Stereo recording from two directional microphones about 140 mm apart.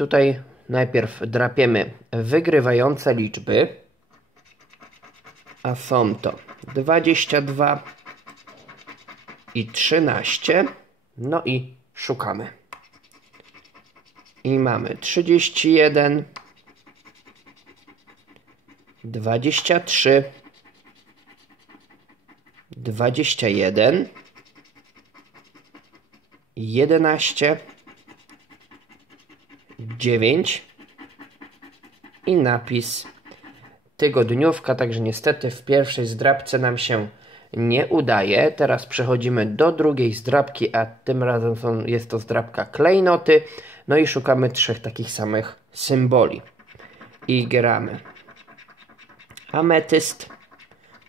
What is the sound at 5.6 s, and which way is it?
Speech, 55° right (ahead or behind).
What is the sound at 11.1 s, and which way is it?
Speech, 20° right (ahead or behind).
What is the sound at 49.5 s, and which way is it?
Speech, 55° right (ahead or behind).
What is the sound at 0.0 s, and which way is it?
Speech, 5° right (ahead or behind).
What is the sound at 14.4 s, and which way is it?
Speech, 55° right (ahead or behind).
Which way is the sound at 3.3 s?
35° right (ahead or behind).